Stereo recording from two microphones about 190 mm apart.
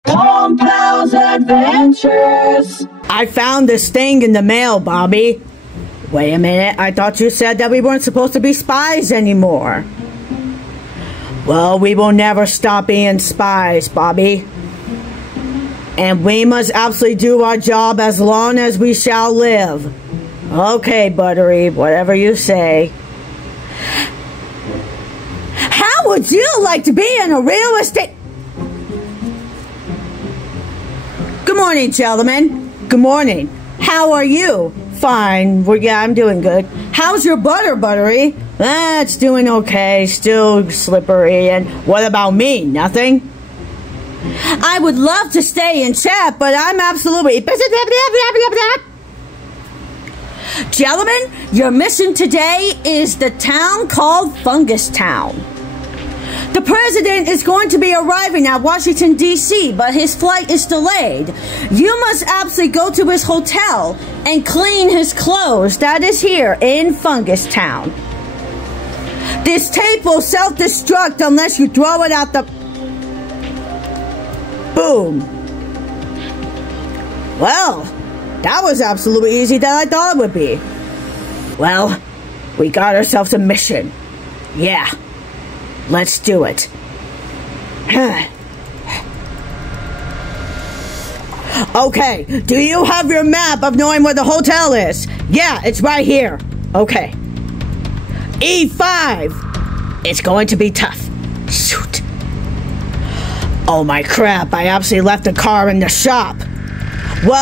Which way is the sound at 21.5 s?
10° left (ahead or behind).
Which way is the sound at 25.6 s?
10° left (ahead or behind).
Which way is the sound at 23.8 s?
10° left (ahead or behind).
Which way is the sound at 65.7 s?
10° left (ahead or behind).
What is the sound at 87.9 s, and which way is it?
Speech, 10° left (ahead or behind).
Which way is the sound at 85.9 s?
10° left (ahead or behind).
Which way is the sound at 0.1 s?
Centre (ahead or behind).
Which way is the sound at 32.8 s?
5° left (ahead or behind).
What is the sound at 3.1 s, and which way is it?
Speech, 5° left (ahead or behind).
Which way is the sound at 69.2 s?
10° left (ahead or behind).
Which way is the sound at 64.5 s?
20° left (ahead or behind).